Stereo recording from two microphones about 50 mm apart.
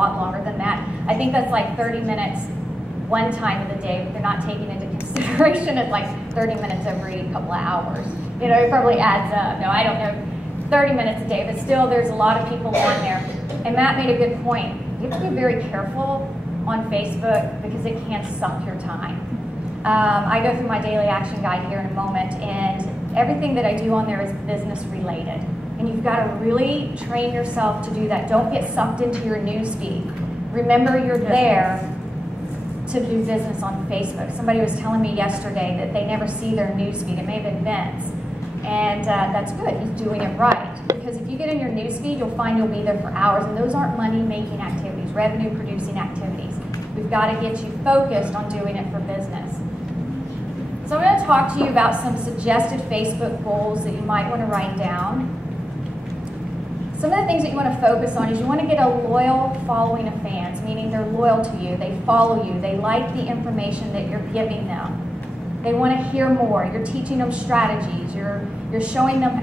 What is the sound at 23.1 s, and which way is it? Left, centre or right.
A woman's voice, right.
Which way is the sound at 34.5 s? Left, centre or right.
Right.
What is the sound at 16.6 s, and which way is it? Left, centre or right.
A woman's voice, right.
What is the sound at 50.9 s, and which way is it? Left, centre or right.
A woman's voice, right.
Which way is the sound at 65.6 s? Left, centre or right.
Right.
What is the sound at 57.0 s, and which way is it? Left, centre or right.
A woman's voice, right.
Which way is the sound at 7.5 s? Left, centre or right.
Right.